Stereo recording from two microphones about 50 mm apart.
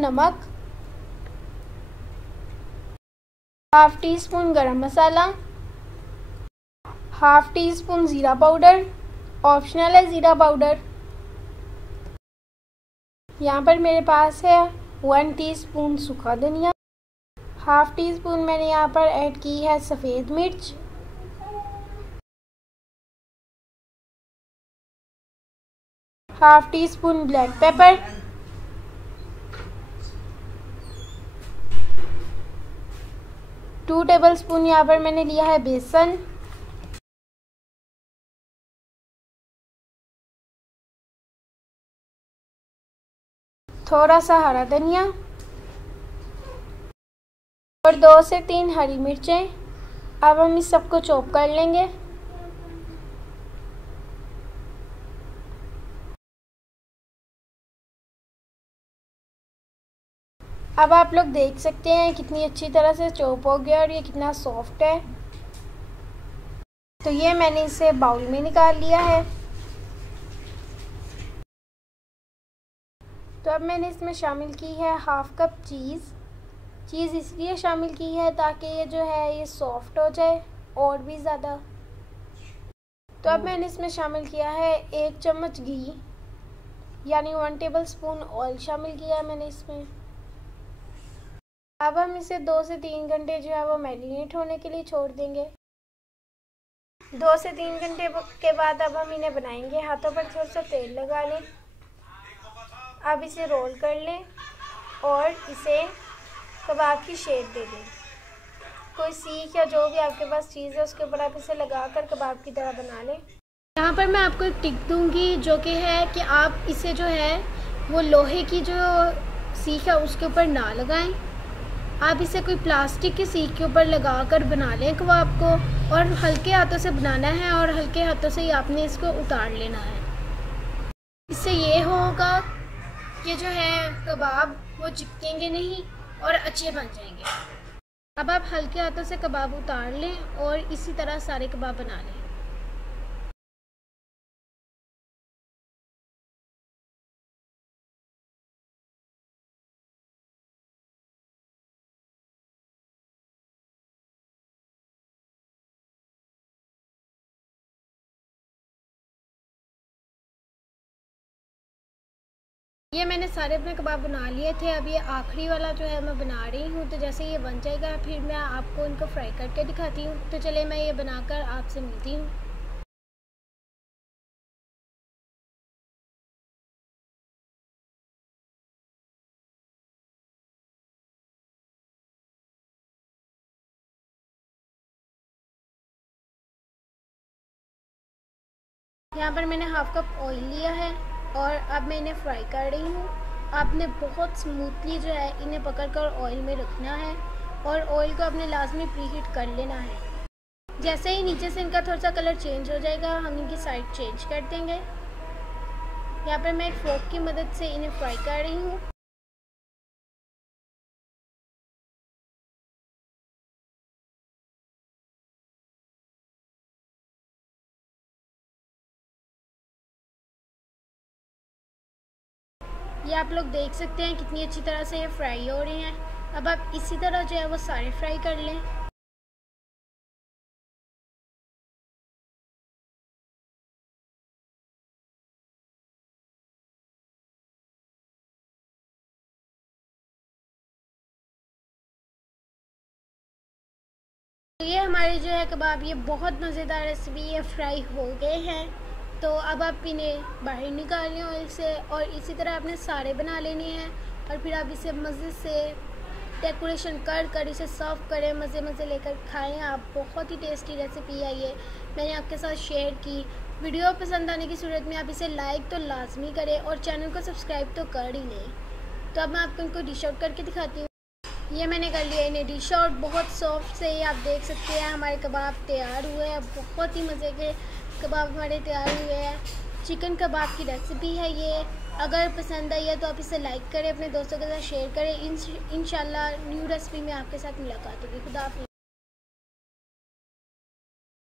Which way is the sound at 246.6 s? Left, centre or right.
Centre.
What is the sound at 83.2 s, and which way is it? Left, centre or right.
A child's voice, centre.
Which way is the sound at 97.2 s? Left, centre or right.
Centre.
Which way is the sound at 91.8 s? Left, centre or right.
Centre.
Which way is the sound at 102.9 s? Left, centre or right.
Centre.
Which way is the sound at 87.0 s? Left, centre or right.
Centre.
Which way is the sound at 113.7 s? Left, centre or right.
Centre.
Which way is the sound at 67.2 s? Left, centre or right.
Centre.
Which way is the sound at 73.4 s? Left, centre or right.
Centre.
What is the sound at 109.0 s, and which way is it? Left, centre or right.
A woman's voice, centre.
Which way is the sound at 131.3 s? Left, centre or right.
Centre.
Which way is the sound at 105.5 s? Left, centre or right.
Centre.